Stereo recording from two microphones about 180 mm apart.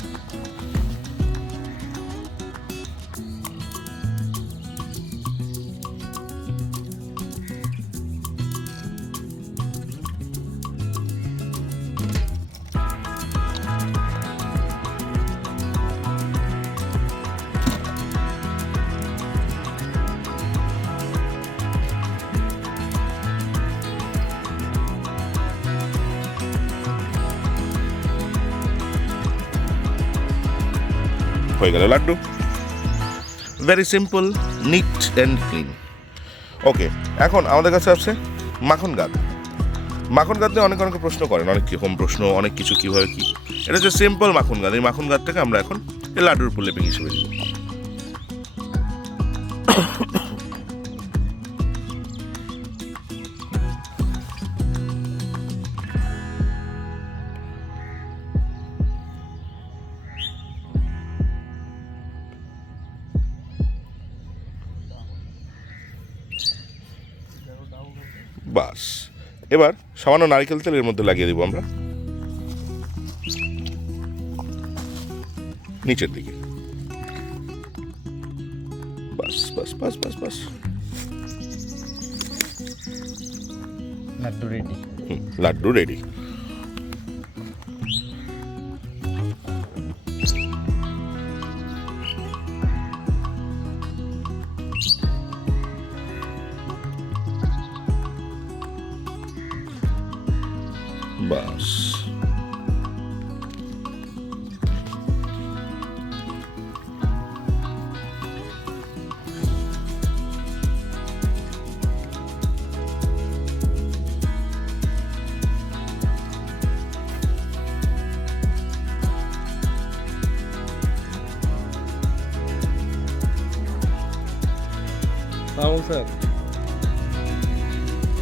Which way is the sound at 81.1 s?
Centre (ahead or behind).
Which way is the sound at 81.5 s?
15° left (ahead or behind).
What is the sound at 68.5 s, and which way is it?
A man's voice, 5° left (ahead or behind).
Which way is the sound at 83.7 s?
Centre (ahead or behind).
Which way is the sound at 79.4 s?
Centre (ahead or behind).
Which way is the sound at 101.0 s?
Centre (ahead or behind).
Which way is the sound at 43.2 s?
35° right (ahead or behind).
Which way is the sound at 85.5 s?
Centre (ahead or behind).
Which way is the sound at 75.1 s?
Centre (ahead or behind).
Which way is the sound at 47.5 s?
Centre (ahead or behind).